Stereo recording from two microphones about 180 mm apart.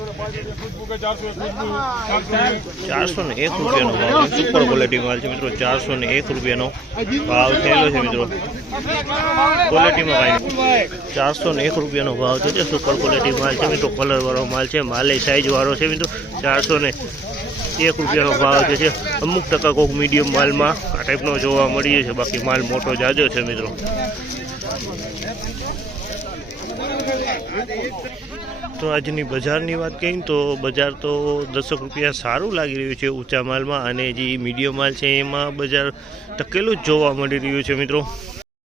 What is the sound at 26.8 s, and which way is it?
Speech, 65° left (ahead or behind).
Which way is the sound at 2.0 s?
60° left (ahead or behind).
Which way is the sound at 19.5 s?
10° left (ahead or behind).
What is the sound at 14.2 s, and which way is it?
Speech, 5° right (ahead or behind).